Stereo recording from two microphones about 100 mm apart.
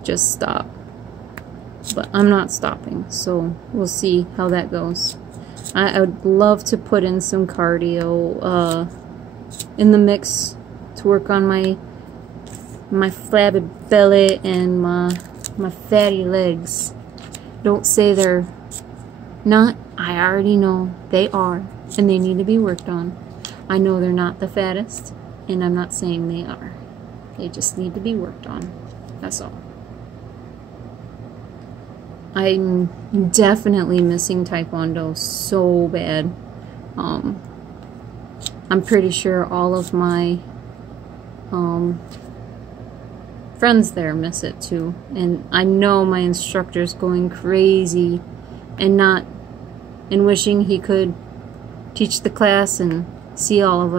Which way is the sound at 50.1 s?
50° right (ahead or behind).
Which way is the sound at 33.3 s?
45° right (ahead or behind).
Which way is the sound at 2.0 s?
25° right (ahead or behind).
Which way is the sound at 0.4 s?
40° right (ahead or behind).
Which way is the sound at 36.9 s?
30° right (ahead or behind).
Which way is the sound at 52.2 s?
40° right (ahead or behind).